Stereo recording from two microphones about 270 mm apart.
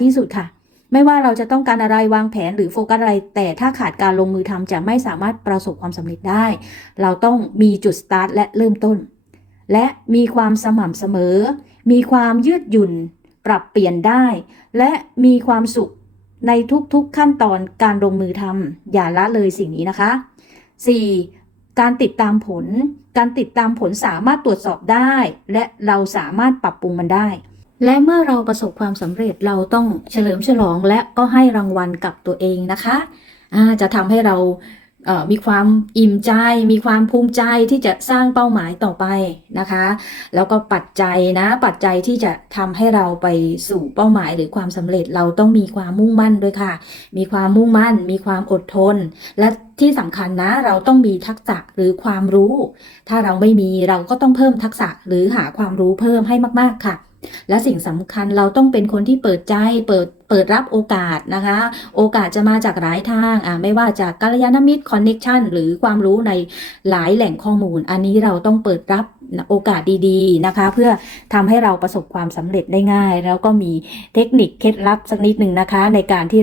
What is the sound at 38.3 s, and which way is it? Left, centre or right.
A woman's voice, centre.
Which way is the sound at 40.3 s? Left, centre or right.
Centre.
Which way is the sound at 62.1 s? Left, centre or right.
Centre.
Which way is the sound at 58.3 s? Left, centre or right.
Centre.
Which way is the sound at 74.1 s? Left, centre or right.
Centre.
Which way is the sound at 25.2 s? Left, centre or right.
Centre.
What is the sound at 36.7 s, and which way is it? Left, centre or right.
Speech, centre.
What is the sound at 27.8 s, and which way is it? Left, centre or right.
Speech, centre.